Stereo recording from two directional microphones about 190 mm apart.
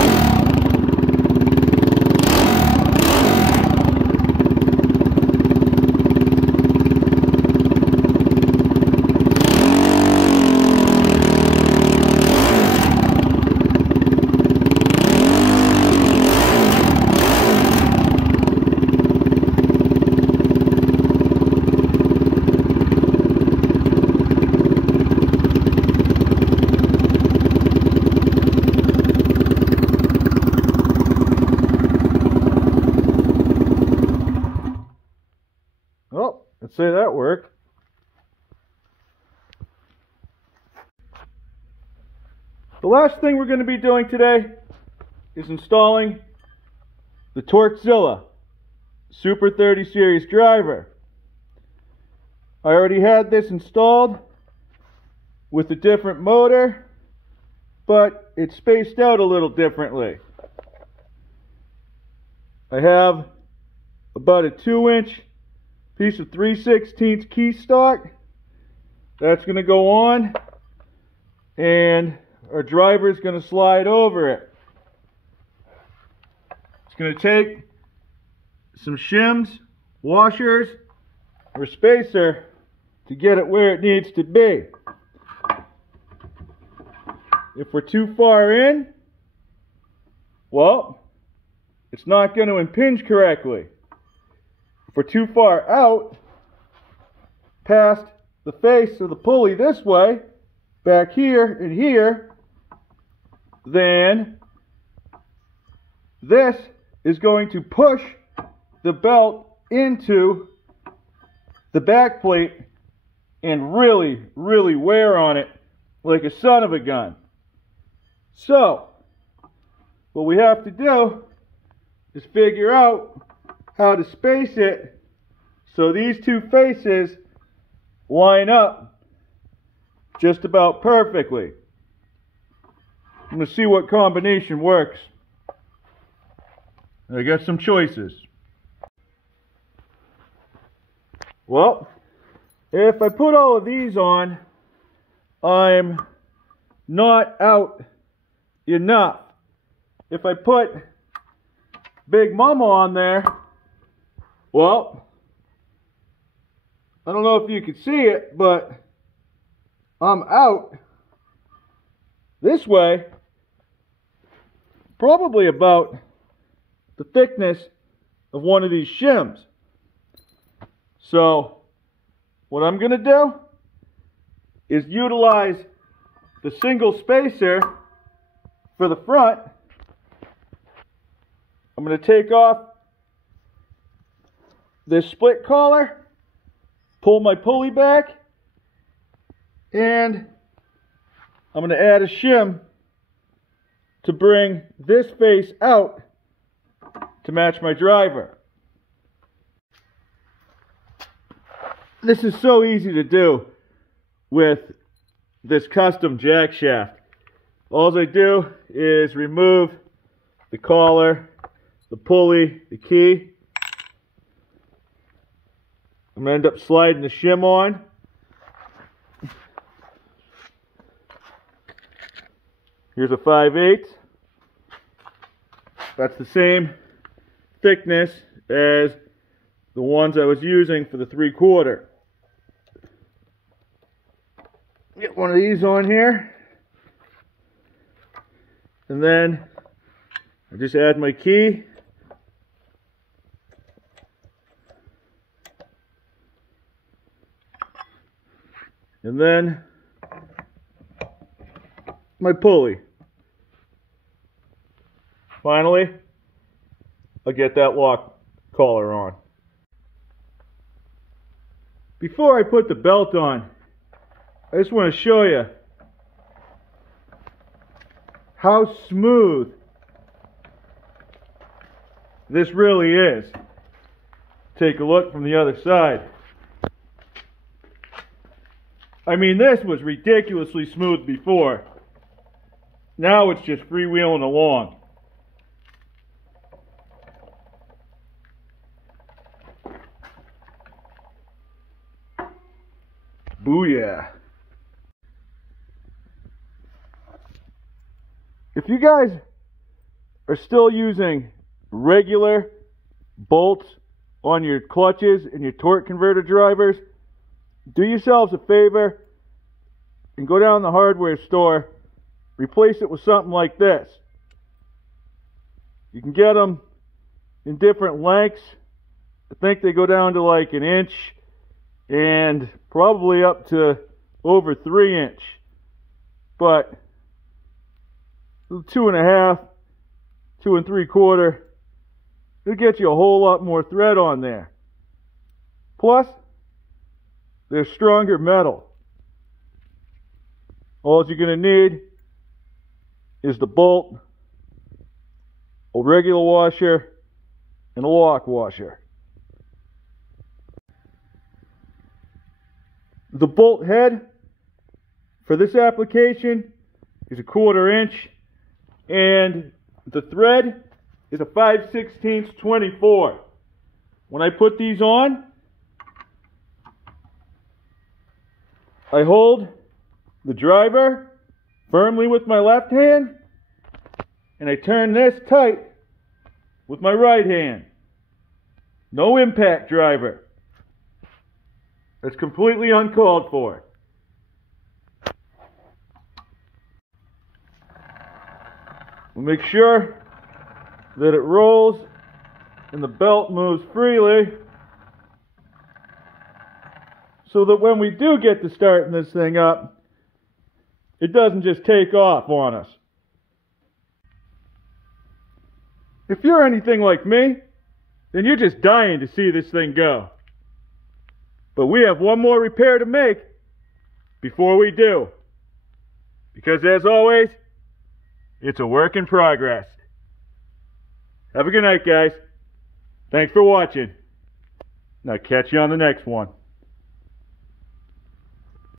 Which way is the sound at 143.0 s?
15° left (ahead or behind).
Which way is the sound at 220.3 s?
20° left (ahead or behind).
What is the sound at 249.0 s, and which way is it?
A man's voice, 15° left (ahead or behind).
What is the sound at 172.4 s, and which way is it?
A man's voice, 20° left (ahead or behind).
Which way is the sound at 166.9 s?
25° left (ahead or behind).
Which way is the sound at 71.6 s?
20° left (ahead or behind).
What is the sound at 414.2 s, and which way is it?
A man's voice, 20° left (ahead or behind).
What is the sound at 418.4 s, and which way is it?
A man's voice, 15° left (ahead or behind).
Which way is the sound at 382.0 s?
20° left (ahead or behind).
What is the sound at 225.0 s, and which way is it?
Clip-clop, 10° left (ahead or behind).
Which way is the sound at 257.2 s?
15° left (ahead or behind).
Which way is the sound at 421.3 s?
15° left (ahead or behind).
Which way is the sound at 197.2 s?
20° left (ahead or behind).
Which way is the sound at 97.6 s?
15° left (ahead or behind).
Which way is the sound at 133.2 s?
15° left (ahead or behind).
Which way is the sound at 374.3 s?
15° left (ahead or behind).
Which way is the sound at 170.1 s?
20° left (ahead or behind).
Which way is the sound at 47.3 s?
25° left (ahead or behind).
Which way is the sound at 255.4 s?
10° left (ahead or behind).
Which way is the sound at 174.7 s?
15° left (ahead or behind).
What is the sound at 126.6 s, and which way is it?
A man's voice, 50° left (ahead or behind).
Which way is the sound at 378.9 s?
15° left (ahead or behind).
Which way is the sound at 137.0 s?
10° left (ahead or behind).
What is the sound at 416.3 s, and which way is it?
A man's voice, 15° left (ahead or behind).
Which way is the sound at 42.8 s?
15° left (ahead or behind).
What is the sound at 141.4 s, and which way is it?
Speech, 20° left (ahead or behind).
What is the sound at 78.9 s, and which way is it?
A man's voice, 15° left (ahead or behind).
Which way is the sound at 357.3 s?
15° left (ahead or behind).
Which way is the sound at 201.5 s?
20° left (ahead or behind).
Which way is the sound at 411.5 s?
15° left (ahead or behind).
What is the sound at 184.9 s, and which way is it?
Speech, 30° left (ahead or behind).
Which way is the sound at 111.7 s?
15° left (ahead or behind).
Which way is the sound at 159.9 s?
20° left (ahead or behind).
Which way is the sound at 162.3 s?
20° left (ahead or behind).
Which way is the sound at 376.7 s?
15° left (ahead or behind).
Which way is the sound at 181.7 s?
30° left (ahead or behind).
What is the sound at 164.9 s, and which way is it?
A man's voice, 30° left (ahead or behind).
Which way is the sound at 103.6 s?
15° left (ahead or behind).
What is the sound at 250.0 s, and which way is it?
Mechanisms, 30° left (ahead or behind).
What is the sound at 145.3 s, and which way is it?
A man's voice, 25° left (ahead or behind).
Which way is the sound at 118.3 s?
15° left (ahead or behind).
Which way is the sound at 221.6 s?
60° left (ahead or behind).